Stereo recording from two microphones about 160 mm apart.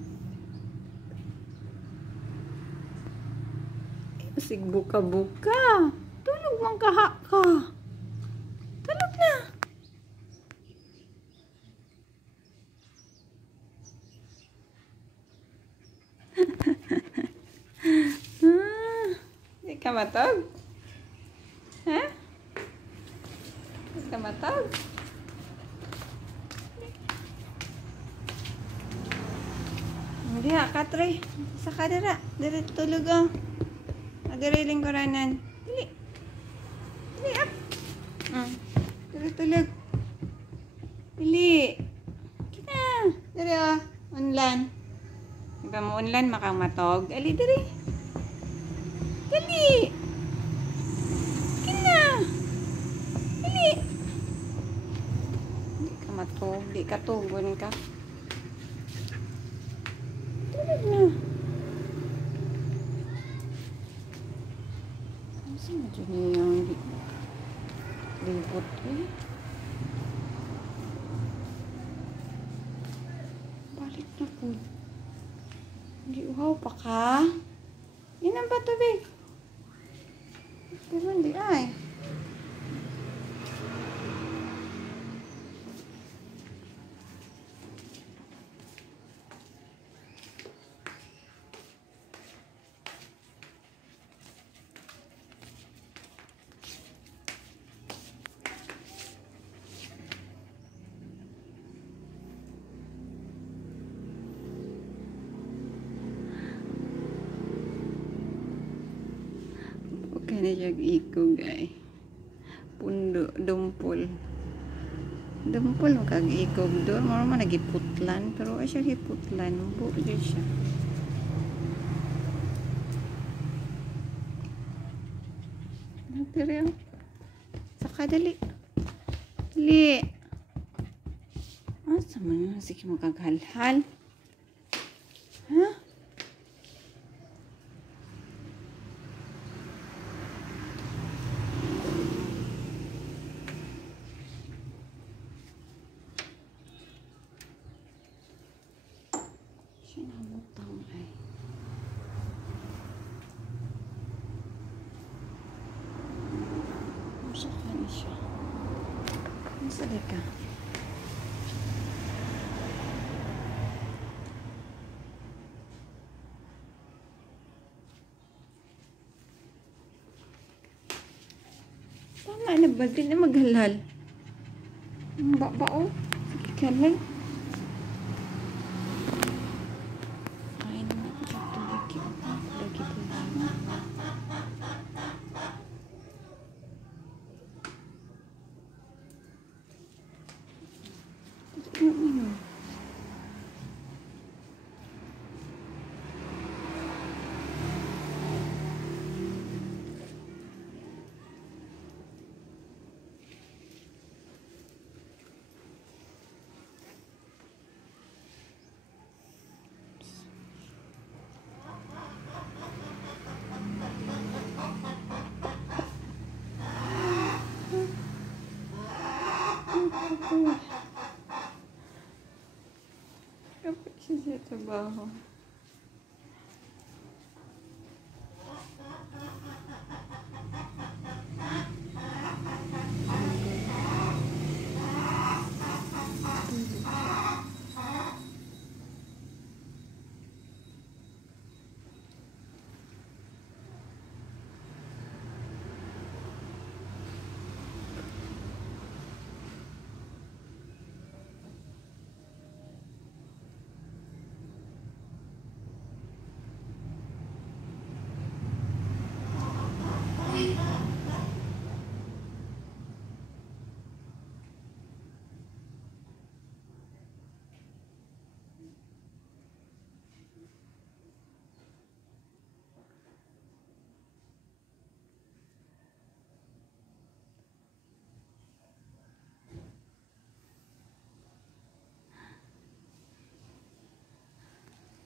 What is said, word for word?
Sig buka-buka. Tulog mang kaha ka. Tulog na. ah, di ka matog? Ha? Di ka matog? Hindi ha, Katri. Sa kadara. Dari tulog ah. Dari lingkuranan. Dili. Dili up. Hmm. Dari tulog. Dili. Kita. Dari ah. Unlan. Iba mo unlan makang matog. Ali dari. Dali. Kina. Dili. Di ka matog. Di ka tugon ka. Tulog na. Sino dyan yung ribot eh? Balik na po. Hindi uhaw pa ka? Inan ba tubig? Pero hindi ay. Kaya siya ikog ay pundo, dumpol dumpol mo kag ikog doon mara man nagiputlan pero ay siya hiputlan buo dyan siya natiri saka dali dali asa man sige mo kaghalhal ha. Sinamutang ay. Masaka ni siya. Masali ka. Tama na ba? Di na maghalal. Ang ba-bao. Sige ka lang. Kapag siya sa trabaho.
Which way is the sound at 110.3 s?
5° right (ahead or behind).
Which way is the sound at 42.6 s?
5° right (ahead or behind).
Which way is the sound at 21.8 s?
Centre (ahead or behind).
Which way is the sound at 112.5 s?
Centre (ahead or behind).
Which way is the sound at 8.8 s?
Centre (ahead or behind).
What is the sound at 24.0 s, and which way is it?
Speech, centre (ahead or behind).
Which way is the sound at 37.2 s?
10° right (ahead or behind).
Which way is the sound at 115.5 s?
5° right (ahead or behind).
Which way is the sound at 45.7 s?
5° right (ahead or behind).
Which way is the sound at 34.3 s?
Centre (ahead or behind).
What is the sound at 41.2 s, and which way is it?
Speech, 5° right (ahead or behind).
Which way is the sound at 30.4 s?
10° right (ahead or behind).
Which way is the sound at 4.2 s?
10° left (ahead or behind).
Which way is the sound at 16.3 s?
15° left (ahead or behind).